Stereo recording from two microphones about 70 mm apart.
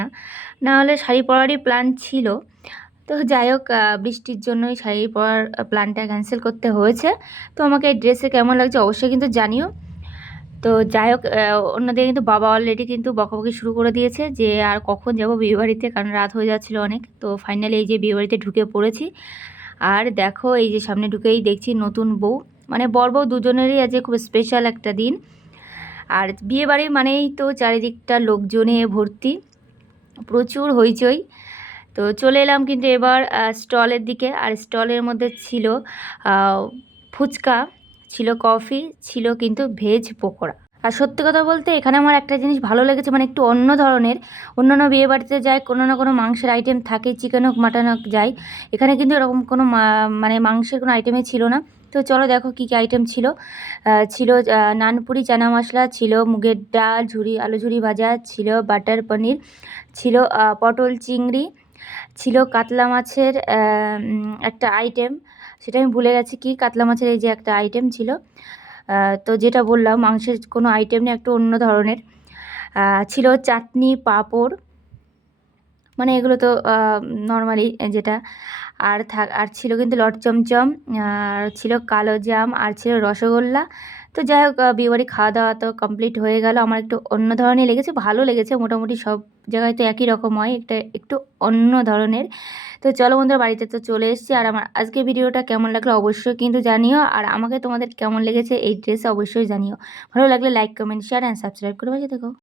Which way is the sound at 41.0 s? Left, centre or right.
Right.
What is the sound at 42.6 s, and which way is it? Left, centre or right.
A woman's voice, right.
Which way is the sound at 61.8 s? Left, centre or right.
Right.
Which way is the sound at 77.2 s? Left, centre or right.
Right.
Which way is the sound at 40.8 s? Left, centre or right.
Right.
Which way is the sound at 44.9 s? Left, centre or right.
Right.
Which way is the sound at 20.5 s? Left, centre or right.
Right.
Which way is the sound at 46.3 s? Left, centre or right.
Right.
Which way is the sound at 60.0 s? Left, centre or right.
Right.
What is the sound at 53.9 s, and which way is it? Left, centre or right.
Speech, right.